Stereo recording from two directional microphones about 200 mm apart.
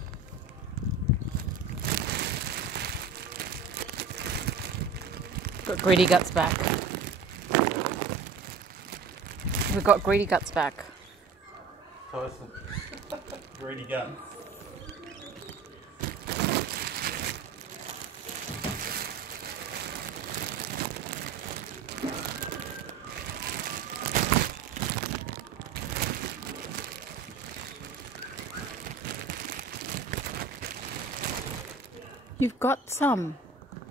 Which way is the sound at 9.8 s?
5° right (ahead or behind).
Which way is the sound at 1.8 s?
55° right (ahead or behind).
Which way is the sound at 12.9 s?
55° right (ahead or behind).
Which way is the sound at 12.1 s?
5° right (ahead or behind).